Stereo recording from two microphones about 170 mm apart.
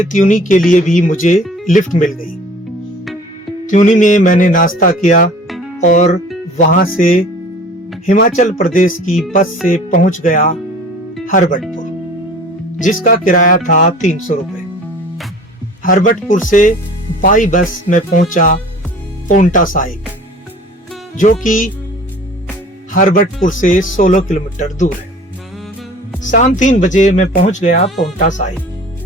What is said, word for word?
त्यूनी के लिए भी मुझे लिफ्ट मिल गई। त्यूनी में मैंने नाश्ता किया और वहां से हिमाचल प्रदेश की बस से पहुंच गया हरबटपुर, जिसका किराया था तीन सौ रुपए। हरबटपुर से बाई बस में पहुंचा पोंटा साहिब, जो कि हरबटपुर से सोलह किलोमीटर दूर है। शाम तीन बजे मैं पहुंच गया पोंटा साहिब।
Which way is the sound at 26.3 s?
45° left (ahead or behind).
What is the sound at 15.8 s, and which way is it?
Speech, 55° left (ahead or behind).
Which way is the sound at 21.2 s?
55° left (ahead or behind).